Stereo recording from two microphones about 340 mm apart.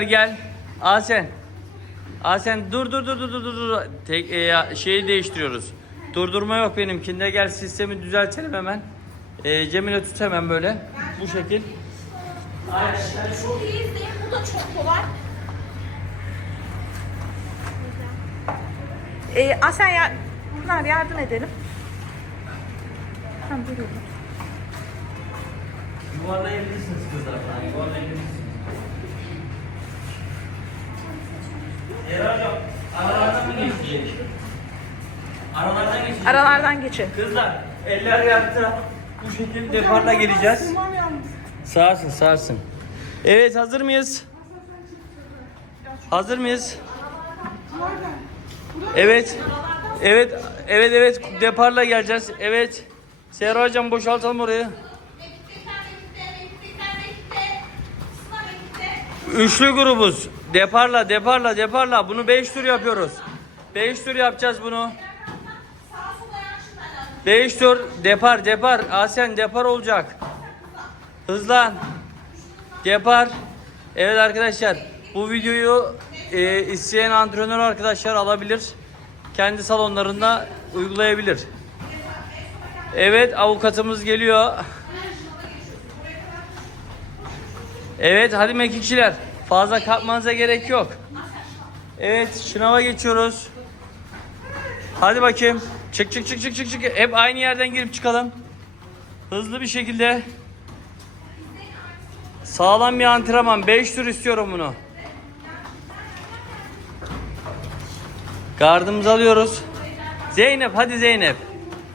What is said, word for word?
Gel. Asen. Asen dur dur dur dur dur dur. Tek e, şeyi değiştiriyoruz. Durdurma yok benimkinde. Gel sistemi düzeltelim hemen. E, Cemile tut hemen böyle. Bu şekil. Arkadaşlar çok iyi izleyin. Bu da çok kolay. Ee, Asen ya, Pınar yardım edelim. Tamam duruyoruz. Yuvarlayabilirsiniz kızlar falan. Yuvarlayabilirsiniz. Eğer hocam aralardan mı geçecek? Aralardan geçecek. Aralardan geçin. Kızlar eller yattı. Bu şekilde deparla geleceğiz. Sağırsın sağırsın. Evet hazır mıyız? Hazır mıyız? Evet. Evet evet evet deparla geleceğiz. Evet. Serra hocam boşaltalım orayı. Üçlü grubuz. Deparla, deparla, deparla. Bunu beş tur yapıyoruz. beş tur yapacağız bunu. beş tur. Depar, depar. Asen depar olacak. Hızlan. Depar. Evet arkadaşlar. Bu videoyu e, isteyen antrenör arkadaşlar alabilir. Kendi salonlarında uygulayabilir. Evet avukatımız geliyor. Evet hadi mekikçiler. Fazla kalkmanıza gerek yok. Evet şınava geçiyoruz. Hadi bakayım. Çık çık çık çık çık çık. Hep aynı yerden girip çıkalım. Hızlı bir şekilde. Sağlam bir antrenman. beş tur istiyorum bunu. Gardımızı alıyoruz. Zeynep hadi Zeynep.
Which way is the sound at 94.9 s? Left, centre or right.
Centre.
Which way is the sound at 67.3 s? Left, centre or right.
Centre.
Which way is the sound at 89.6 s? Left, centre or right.
Centre.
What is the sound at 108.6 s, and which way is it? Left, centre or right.
A man's voice, centre.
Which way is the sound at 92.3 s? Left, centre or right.
Centre.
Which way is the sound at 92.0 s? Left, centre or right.
Left.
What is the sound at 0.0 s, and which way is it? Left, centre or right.
A man's voice, centre.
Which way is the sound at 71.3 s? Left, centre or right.
Centre.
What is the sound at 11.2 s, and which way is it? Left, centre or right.
Speech, centre.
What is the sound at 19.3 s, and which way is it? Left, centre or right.
A man's voice, centre.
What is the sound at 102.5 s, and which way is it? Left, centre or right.
A man's voice, centre.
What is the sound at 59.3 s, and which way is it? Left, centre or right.
A man's voice, centre.